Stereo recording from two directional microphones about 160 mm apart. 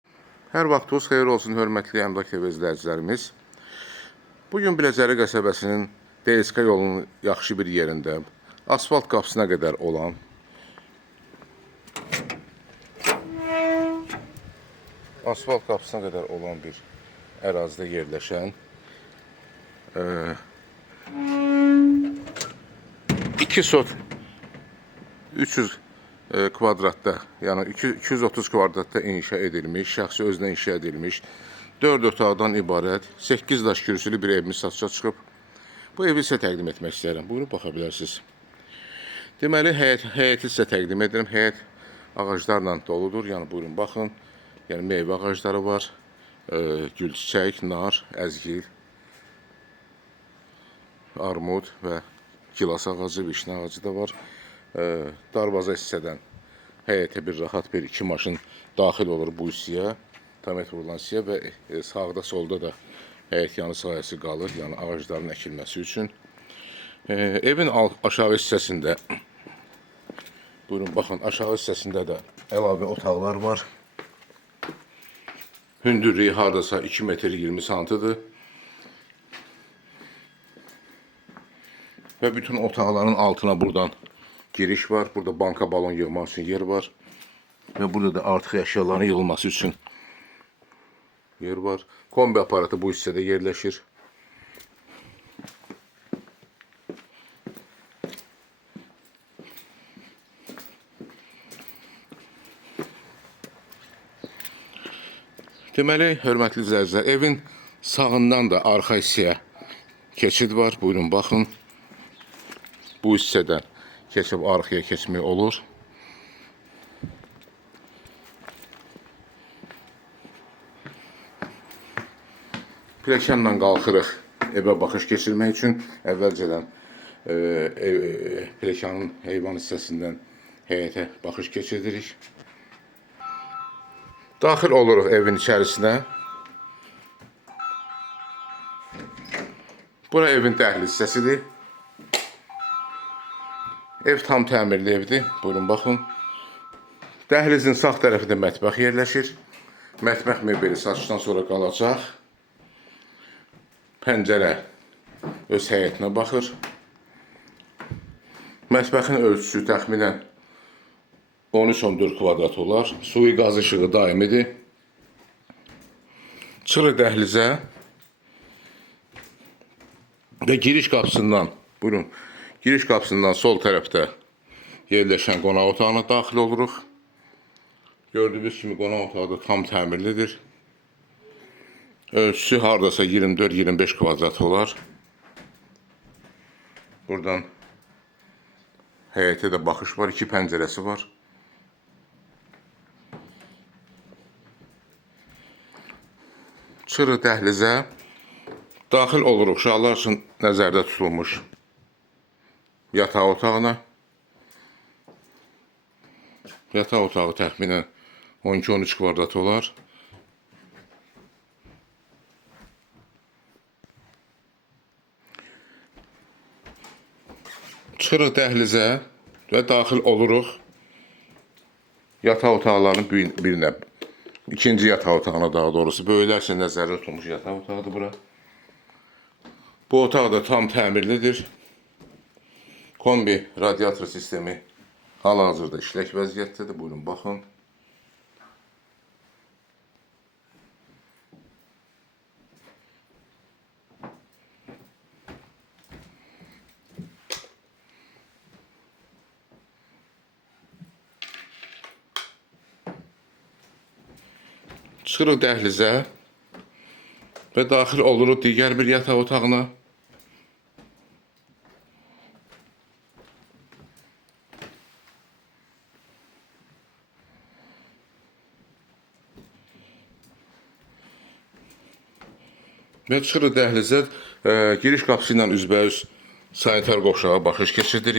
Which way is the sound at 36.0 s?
40° right (ahead or behind).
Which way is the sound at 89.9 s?
25° right (ahead or behind).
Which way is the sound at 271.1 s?
40° right (ahead or behind).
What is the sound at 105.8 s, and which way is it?
A man's voice, 50° right (ahead or behind).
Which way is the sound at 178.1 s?
40° right (ahead or behind).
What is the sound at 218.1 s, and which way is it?
Speech, 55° right (ahead or behind).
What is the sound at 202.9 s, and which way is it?
Speech, 15° right (ahead or behind).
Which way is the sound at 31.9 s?
45° right (ahead or behind).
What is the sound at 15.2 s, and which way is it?
Speech, 20° right (ahead or behind).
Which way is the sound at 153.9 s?
30° right (ahead or behind).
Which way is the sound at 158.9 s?
30° right (ahead or behind).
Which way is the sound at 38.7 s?
35° right (ahead or behind).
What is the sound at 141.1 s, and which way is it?
Speech, 10° right (ahead or behind).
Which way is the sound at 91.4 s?
25° right (ahead or behind).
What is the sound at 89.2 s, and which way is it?
Speech, 45° right (ahead or behind).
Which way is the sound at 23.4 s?
Centre (ahead or behind).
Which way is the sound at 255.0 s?
45° right (ahead or behind).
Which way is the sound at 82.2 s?
30° right (ahead or behind).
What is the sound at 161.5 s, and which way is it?
Speech, 35° right (ahead or behind).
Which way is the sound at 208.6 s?
90° right.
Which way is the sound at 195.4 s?
35° right (ahead or behind).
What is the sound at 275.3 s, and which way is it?
Speech, 45° right (ahead or behind).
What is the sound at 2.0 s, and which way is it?
Speech, 15° right (ahead or behind).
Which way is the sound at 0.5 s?
25° right (ahead or behind).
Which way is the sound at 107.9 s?
65° right (ahead or behind).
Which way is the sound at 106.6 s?
50° right (ahead or behind).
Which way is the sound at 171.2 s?
35° right (ahead or behind).